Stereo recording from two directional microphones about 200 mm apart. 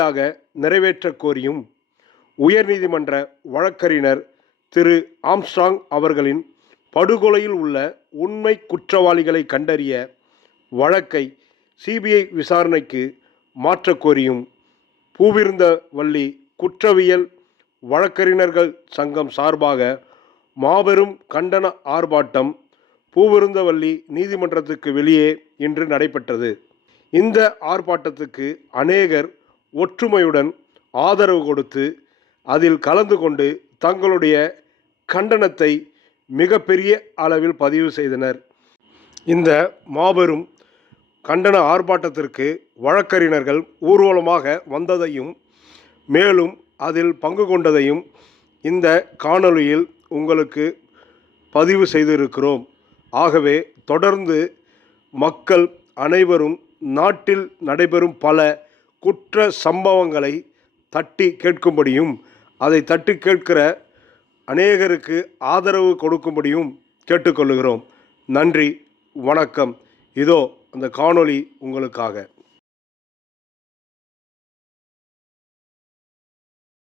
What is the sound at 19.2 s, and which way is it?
A man's voice, 20° left (ahead or behind).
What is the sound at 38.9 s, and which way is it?
A man's voice, 10° right (ahead or behind).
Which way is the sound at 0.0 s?
20° left (ahead or behind).